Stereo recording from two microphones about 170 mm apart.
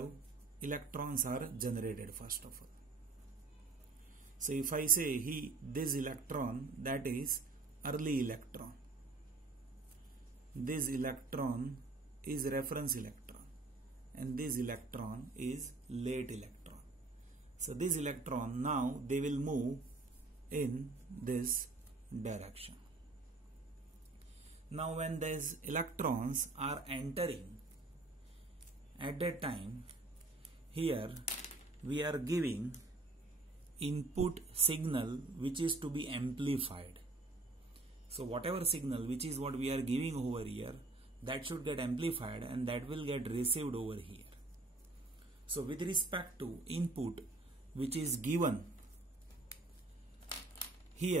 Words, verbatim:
electrons are generated first of all. So if I say he, this electron, that is early electron. This electron is reference electron and this electron is late electron. So this electron, now they will move in this direction. Now when these electrons are entering, at that time here we are giving input signal which is to be amplified. So whatever signal which is what we are giving over here, that should get amplified and that will get received over here. So with respect to input which is given here,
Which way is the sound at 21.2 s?
55° right (ahead or behind).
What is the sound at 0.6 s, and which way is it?
Speech, 50° right (ahead or behind).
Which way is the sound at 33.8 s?
35° right (ahead or behind).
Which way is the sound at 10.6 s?
55° right (ahead or behind).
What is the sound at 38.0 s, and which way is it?
Speech, 35° right (ahead or behind).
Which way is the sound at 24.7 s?
40° right (ahead or behind).